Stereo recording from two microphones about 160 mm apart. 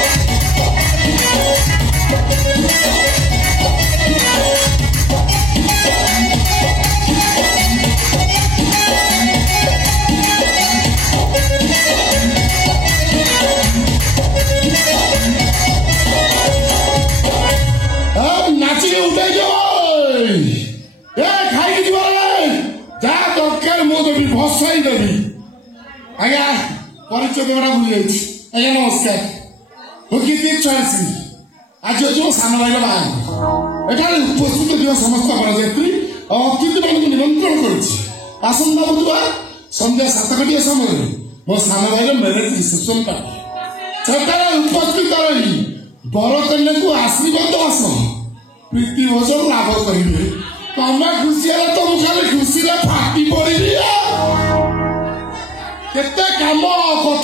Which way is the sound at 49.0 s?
40° left (ahead or behind).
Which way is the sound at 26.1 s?
40° left (ahead or behind).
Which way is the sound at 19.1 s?
40° left (ahead or behind).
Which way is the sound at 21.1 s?
45° left (ahead or behind).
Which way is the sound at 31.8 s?
40° left (ahead or behind).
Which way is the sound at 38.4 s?
40° left (ahead or behind).